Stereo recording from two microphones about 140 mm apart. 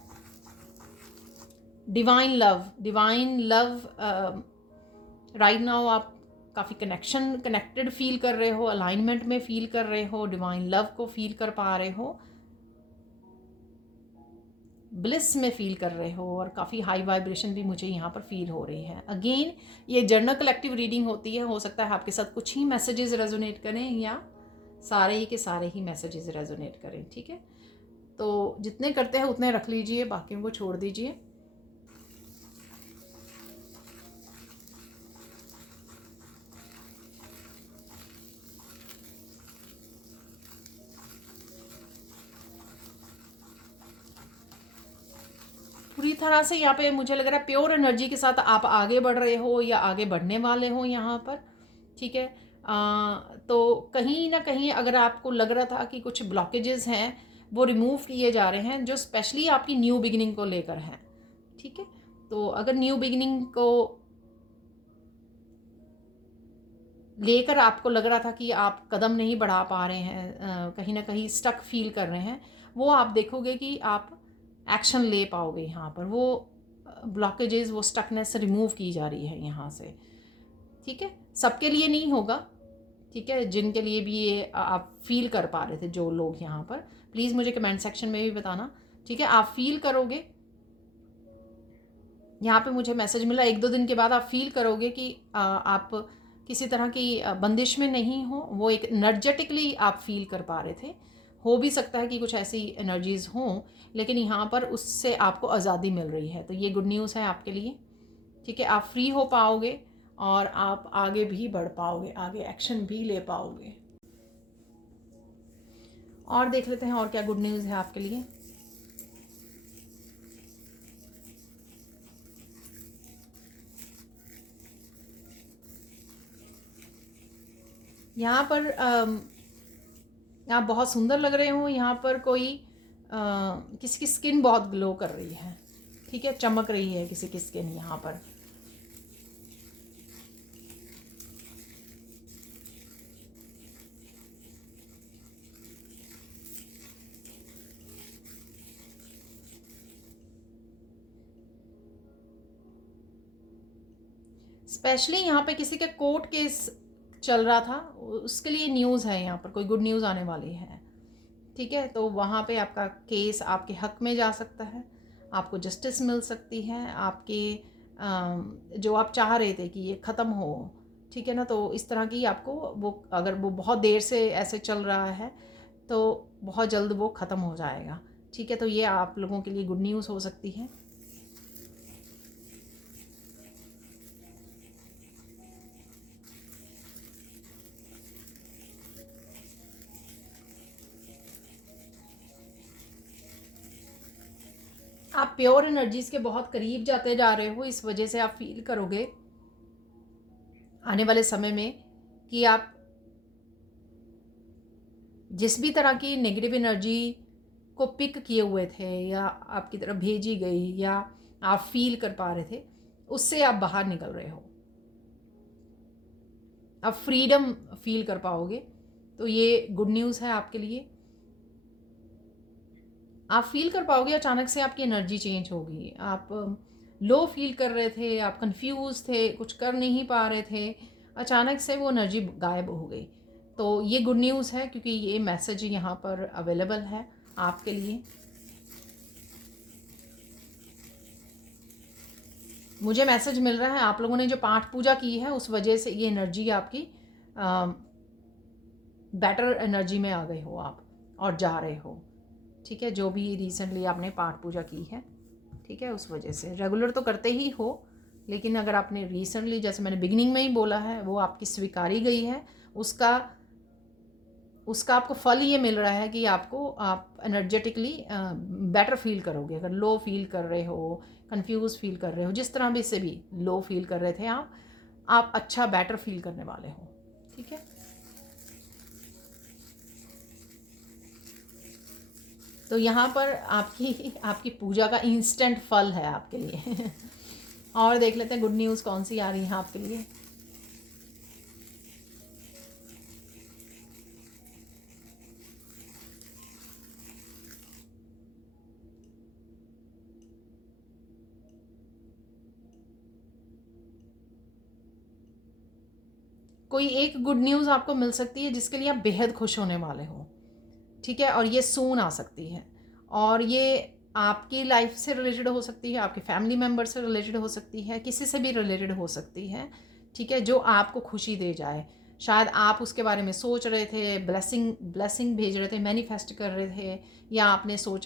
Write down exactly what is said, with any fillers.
Divine love, divine love right now आप काफ़ी connection connected feel कर रहे हो, अलाइनमेंट में फील कर रहे हो, डिवाइन लव को फील कर पा रहे हो, ब्लिस में फील कर रहे हो, और काफ़ी हाई वाइब्रेशन भी मुझे यहाँ पर फील हो रही है। अगेन ये जनरल कलेक्टिव रीडिंग होती है, हो सकता है आपके साथ कुछ ही मैसेजेस रेजोनेट करें या सारे ही के सारे ही मैसेजेस रेजोनेट करें, ठीक है। तो जितने करते हैं उतने रख लीजिए, बाकियों को छोड़ दीजिए। पूरी तरह से यहाँ पे मुझे लग रहा है प्योर एनर्जी के साथ आप आगे बढ़ रहे हो या आगे बढ़ने वाले हो यहाँ पर, ठीक है। आ, तो कहीं ना कहीं अगर आपको लग रहा था कि कुछ ब्लॉकेजेस हैं वो रिमूव किए जा रहे हैं, जो स्पेशली आपकी न्यू बिगिनिंग को लेकर हैं, ठीक है। तो अगर न्यू बिगिनिंग को लेकर आपको लग रहा था कि आप कदम नहीं बढ़ा पा रहे हैं, कहीं ना कहीं स्टक फील कर रहे हैं, वो आप देखोगे कि आप एक्शन ले पाओगे यहाँ पर। वो ब्लॉकेजेस, वो स्टकनेस रिमूव की जा रही है यहाँ से, ठीक है। सबके लिए नहीं होगा, ठीक है, जिनके लिए भी ये आप फील कर पा रहे थे, जो लोग यहाँ पर, प्लीज़ मुझे कमेंट सेक्शन में भी बताना, ठीक है। आप फील करोगे, यहाँ पे मुझे मैसेज मिला, एक दो दिन के बाद आप फील करोगे कि आ, आप किसी तरह की बंदिश में नहीं हो। वो एक एनर्जेटिकली आप फील कर पा रहे थे, हो भी सकता है कि कुछ ऐसी एनर्जीज़ हों, लेकिन यहाँ पर उससे आपको आज़ादी मिल रही है। तो ये गुड न्यूज़ है आपके लिए, ठीक है। आप फ्री हो पाओगे और आप आगे भी बढ़ पाओगे, आगे एक्शन भी ले पाओगे। और देख लेते हैं और क्या गुड न्यूज़ है आपके लिए। यहाँ पर आप बहुत सुंदर लग रहे हो। यहाँ पर कोई आ, किसी की स्किन बहुत ग्लो कर रही है, ठीक है, चमक रही है किसी की स्किन यहाँ पर। स्पेशली यहाँ पे किसी का कोर्ट केस चल रहा था, उसके लिए न्यूज़ है, यहाँ पर कोई गुड न्यूज़ आने वाली है, ठीक है। तो वहाँ पे आपका केस आपके हक में जा सकता है, आपको जस्टिस मिल सकती है, आपके जो आप चाह रहे थे कि ये ख़त्म हो, ठीक है ना। तो इस तरह की आपको वो, अगर वो बहुत देर से ऐसे चल रहा है तो बहुत जल्द वो ख़त्म हो जाएगा, ठीक है। तो ये आप लोगों के लिए गुड न्यूज़ हो सकती है। आप प्योर एनर्जीज़ के बहुत करीब जाते जा रहे हो। इस वजह से आप फील करोगे आने वाले समय में कि आप जिस भी तरह की नेगेटिव एनर्जी को पिक किए हुए थे या आपकी तरफ भेजी गई या आप फील कर पा रहे थे, उससे आप बाहर निकल रहे हो। आप फ्रीडम फील कर पाओगे। तो ये गुड न्यूज़ है आपके लिए। आप फील कर पाओगे अचानक से आपकी एनर्जी चेंज होगी। आप लो फील कर रहे थे, आप कंफ्यूज थे, कुछ कर नहीं पा रहे थे, अचानक से वो एनर्जी गायब हो गई। तो ये गुड न्यूज़ है क्योंकि ये मैसेज यहाँ पर अवेलेबल है आपके लिए। मुझे मैसेज मिल रहा है आप लोगों ने जो पाठ पूजा की है उस वजह से ये एनर्जी आपकी बेटर एनर्जी में आ गए हो आप और जा रहे हो। ठीक है, जो भी रिसेंटली आपने पाठ पूजा की है, ठीक है, उस वजह से। रेगुलर तो करते ही हो, लेकिन अगर आपने रिसेंटली, जैसे मैंने बिगिनिंग में ही बोला है, वो आपकी स्वीकारी गई है, उसका उसका आपको फल ये मिल रहा है कि आपको आप एनर्जेटिकली बेटर फील करोगे। अगर लो फील कर रहे हो, कंफ्यूज फील कर रहे हो, जिस तरह भी से भी लो फील कर रहे थे आप आप अच्छा बेटर फील करने वाले हो। ठीक है, तो यहाँ पर आपकी आपकी पूजा का इंस्टेंट फल है आपके लिए। और देख लेते हैं गुड न्यूज़ कौन सी आ रही है आपके लिए। कोई एक गुड न्यूज़ आपको मिल सकती है जिसके लिए आप बेहद खुश होने वाले हो। ठीक है, और ये सून आ सकती है, और ये आपकी लाइफ से रिलेटेड हो सकती है, आपके फैमिली मेम्बर से रिलेटेड हो सकती है, किसी से भी रिलेटेड हो सकती है। ठीक है, जो आपको खुशी दे जाए। शायद आप उसके बारे में सोच रहे थे, ब्लेसिंग ब्लेसिंग भेज रहे थे, मैनिफेस्ट कर रहे थे, या आपने सोचा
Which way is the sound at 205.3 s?
30° left (ahead or behind).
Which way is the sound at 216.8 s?
35° left (ahead or behind).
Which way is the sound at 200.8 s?
30° left (ahead or behind).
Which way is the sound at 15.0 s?
40° left (ahead or behind).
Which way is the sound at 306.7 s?
30° left (ahead or behind).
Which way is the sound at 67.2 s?
35° left (ahead or behind).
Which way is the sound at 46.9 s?
45° left (ahead or behind).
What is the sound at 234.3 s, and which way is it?
A woman's voice, 30° left (ahead or behind).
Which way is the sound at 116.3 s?
30° left (ahead or behind).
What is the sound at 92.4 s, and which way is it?
A woman's voice, 35° left (ahead or behind).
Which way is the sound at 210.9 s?
35° left (ahead or behind).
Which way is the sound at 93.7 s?
35° left (ahead or behind).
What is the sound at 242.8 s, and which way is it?
A woman's voice, 30° left (ahead or behind).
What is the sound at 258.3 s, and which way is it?
A woman's voice, 20° left (ahead or behind).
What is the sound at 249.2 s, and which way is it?
A woman's voice, 30° left (ahead or behind).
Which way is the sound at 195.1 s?
30° left (ahead or behind).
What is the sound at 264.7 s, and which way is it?
A woman's voice, 30° left (ahead or behind).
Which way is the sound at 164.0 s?
30° left (ahead or behind).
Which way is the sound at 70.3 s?
35° left (ahead or behind).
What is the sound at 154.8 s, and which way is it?
A woman's voice, 35° left (ahead or behind).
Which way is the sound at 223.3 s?
35° left (ahead or behind).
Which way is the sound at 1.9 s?
40° left (ahead or behind).